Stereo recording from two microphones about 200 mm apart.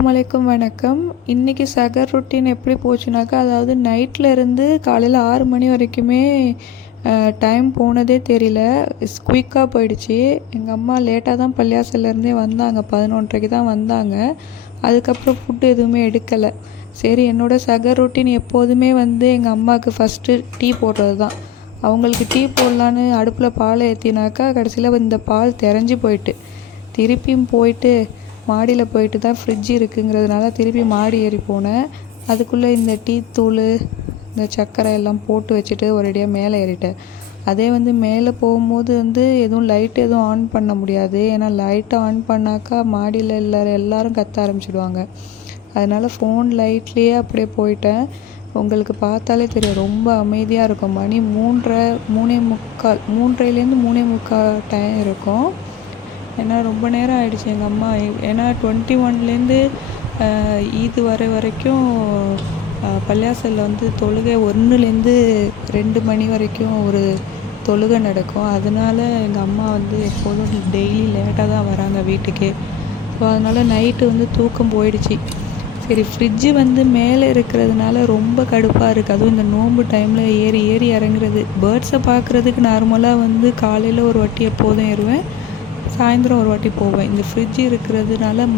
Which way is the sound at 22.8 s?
50° left (ahead or behind).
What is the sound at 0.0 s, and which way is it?
Speech, 50° left (ahead or behind).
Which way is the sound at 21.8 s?
55° left (ahead or behind).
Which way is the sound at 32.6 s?
50° left (ahead or behind).